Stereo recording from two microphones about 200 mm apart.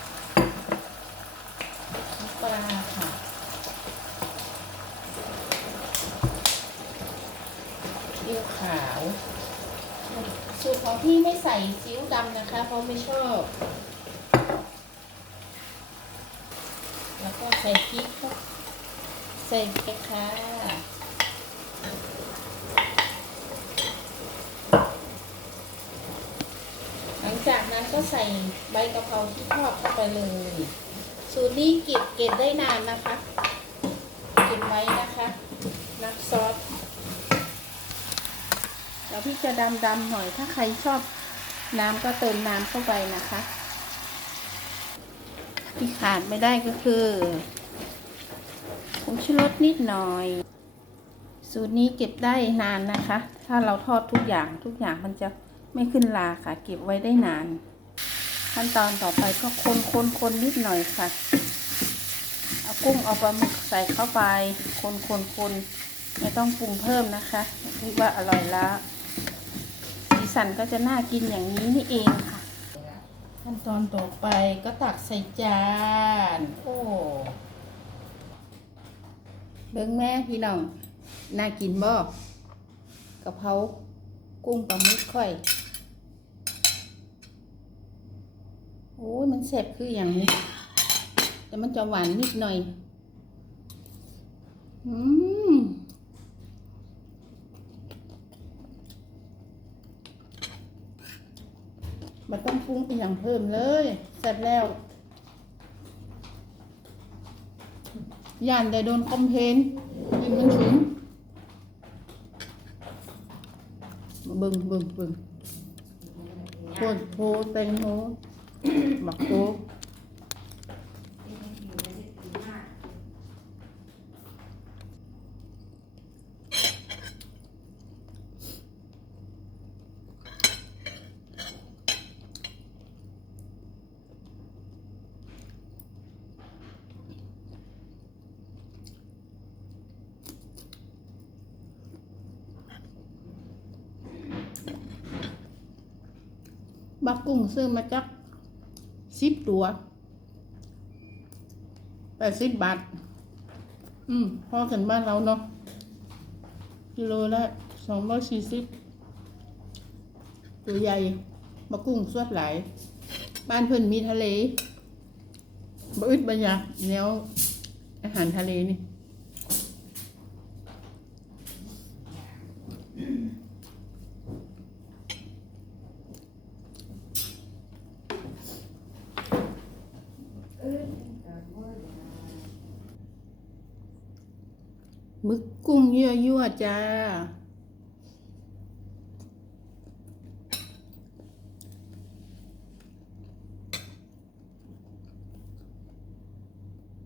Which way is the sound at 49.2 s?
10° left (ahead or behind).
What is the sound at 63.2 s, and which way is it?
A woman's voice, 5° left (ahead or behind).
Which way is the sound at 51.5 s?
5° left (ahead or behind).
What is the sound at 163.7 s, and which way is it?
Speech, 20° right (ahead or behind).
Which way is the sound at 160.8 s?
20° right (ahead or behind).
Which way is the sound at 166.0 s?
20° right (ahead or behind).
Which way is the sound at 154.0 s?
20° right (ahead or behind).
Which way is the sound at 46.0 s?
5° left (ahead or behind).